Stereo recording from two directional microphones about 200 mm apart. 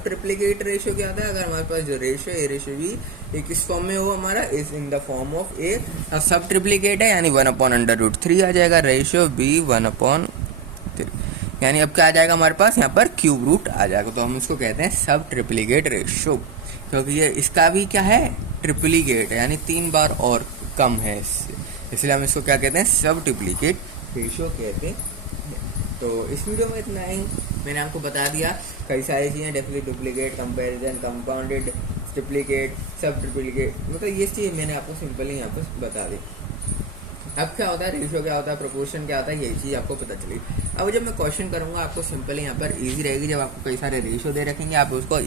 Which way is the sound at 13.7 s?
50° right (ahead or behind).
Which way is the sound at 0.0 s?
50° right (ahead or behind).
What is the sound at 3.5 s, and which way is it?
Speech, 50° right (ahead or behind).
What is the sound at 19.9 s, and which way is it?
Speech, 40° right (ahead or behind).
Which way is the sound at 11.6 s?
65° right (ahead or behind).